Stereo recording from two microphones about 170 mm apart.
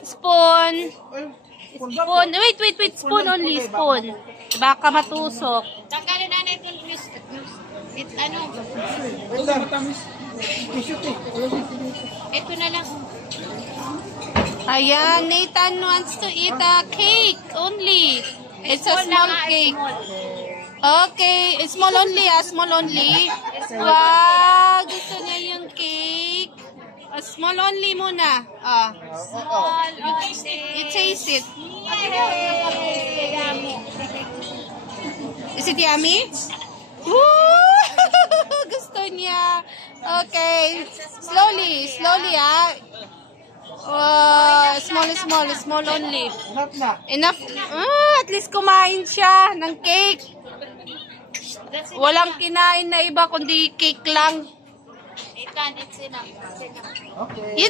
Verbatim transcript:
Spoon. Spoon. Wait, wait, wait. Spoon only. Spoon. Baka matusok. Tanggalin na natin yung it ano. Ito na lang. Ayan, Nathan wants to eat a cake only. It's a small cake. Okay, it's small only, ah, small only. Wow, gusto niya yung cake. Uh, small only muna. Ah. Small. You taste it. Is it yummy? Woo! Gusto niya. Okay. Slowly, slowly, ah. Uh, small, small, small only. Enough. Ah, at least kumain siya ng cake. Walang kinain na iba kundi cake lang. Okay.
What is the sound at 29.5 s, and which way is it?
Speech, 5° right (ahead or behind).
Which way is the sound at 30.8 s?
40° left (ahead or behind).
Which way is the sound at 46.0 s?
Centre (ahead or behind).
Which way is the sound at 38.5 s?
45° left (ahead or behind).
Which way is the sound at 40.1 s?
20° left (ahead or behind).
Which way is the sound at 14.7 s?
15° left (ahead or behind).